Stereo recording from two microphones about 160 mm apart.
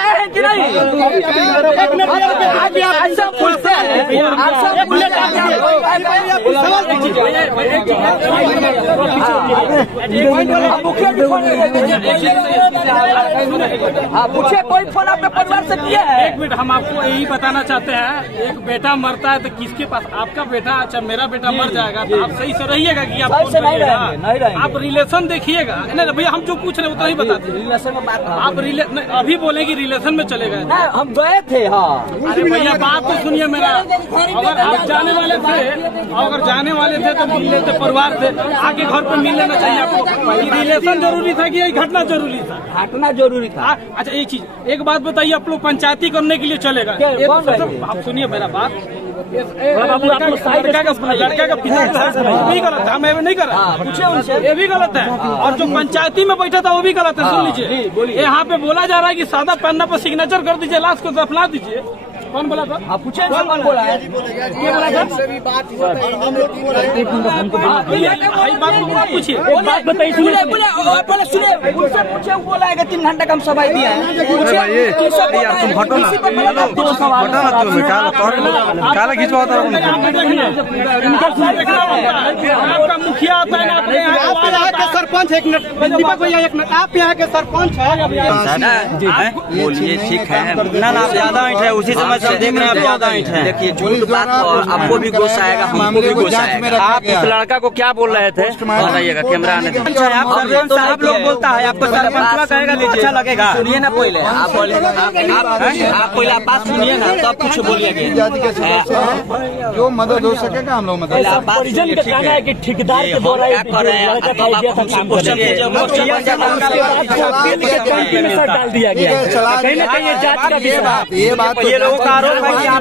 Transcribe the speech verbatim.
है कि नहीं? ऐसा बोलते हैं पूछे कोई फोन आपके परिवार से किया है? एक मिनट, हम आपको यही बताना चाहते हैं, एक बेटा मरता है तो किसके पास? आपका बेटा, अच्छा मेरा बेटा मर जाएगा तो आप सही से रहिएगा कि आप आप रिलेशन देखिएगा। नहीं भैया, हम जो पूछ रहे हैं वो तो ही बता दीजिए। रिलेशन में बात आप रिले अभी बोले कि रिलेशन में चले गए? हम गए थे। हाँ अरे भैया बात तो सुनिए मेरा, अगर आप जाने वाले थे अगर जाने वाले थे तो मिल लेते, परिवार थे, आके घर पे मिल लेना चाहिए आपको। रिलेशन जरूरी था कि यही घटना जरूरी था? घटना जरूरी था। अच्छा एक चीज, एक बात बताइए, आप लोग पंचायती करने के लिए चलेगा? आप सुनिए मेरा बात, लड़का का पिता भी गलत है, हम नहीं कर रहे, ये भी गलत है। और जो पंचायती में बैठा था वो भी गलत है। सुन लीजिए, यहाँ पे बोला जा रहा है कि सादा पन्ना पर सिग्नेचर कर दीजिए, लाश को दफना दीजिए। कौन बोला था? आप पूछे कौन बोला है? क्या बोला था? पूछिए, बात बताइए। सुनिए बोले सुनिए, उनसे पूछे, वो बोला है कि तीन घंटा का हम सफाई दिया है। काला खिंचवा होता है आपका मुखिया आता है, आप यहाँ के सरपंच। एक मिनट दीपक भैया, एक मिनट, आप यहाँ के सरपंच है, बोलिए ठीक है ना? आप ज्यादा है उसी समय से देख रहे हैं, आप ज्यादा है। देखिए झूठ बात और आपको भी गुस्सा आएगा, हमको भी गुस्सा आएगा। आप इस लड़का को क्या बोल रहे थे बताइएगा? कैमरा आने दीजिए। आप सरपंच साहब लोग बोलता है, आपको सरपंच कहेगा तो अच्छा लगेगा। सुनिए ना पहले, आप बोले आप पहले आप बात सुनिए ना, तब कुछ बोलिए। जो मदद हो सकेगा हम लोग मदद। कहना है कि ठेकेदार के द्वारा डाल दिया गया, कहीं ना कहीं जांच का विषय। ये बात ये लोगों का आरोप है कि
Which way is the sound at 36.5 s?
5° left (ahead or behind).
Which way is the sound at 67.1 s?
35° left (ahead or behind).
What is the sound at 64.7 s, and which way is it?
Speech, 60° left (ahead or behind).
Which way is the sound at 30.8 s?
30° left (ahead or behind).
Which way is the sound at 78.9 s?
Centre (ahead or behind).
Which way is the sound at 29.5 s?
5° left (ahead or behind).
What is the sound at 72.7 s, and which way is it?
A woman's voice, 15° left (ahead or behind).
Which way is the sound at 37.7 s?
35° left (ahead or behind).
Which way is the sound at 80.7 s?
55° right (ahead or behind).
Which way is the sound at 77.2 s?
15° left (ahead or behind).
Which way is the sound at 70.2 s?
40° left (ahead or behind).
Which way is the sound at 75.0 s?
30° left (ahead or behind).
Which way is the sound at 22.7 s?
5° left (ahead or behind).